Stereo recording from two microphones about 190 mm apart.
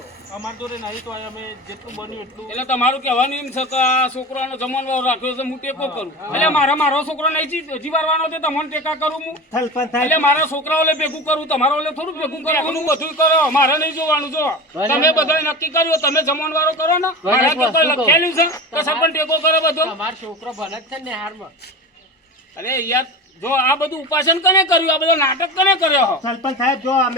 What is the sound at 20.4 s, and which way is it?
Speech, 5° right (ahead or behind).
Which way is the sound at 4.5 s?
10° left (ahead or behind).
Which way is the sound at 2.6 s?
10° left (ahead or behind).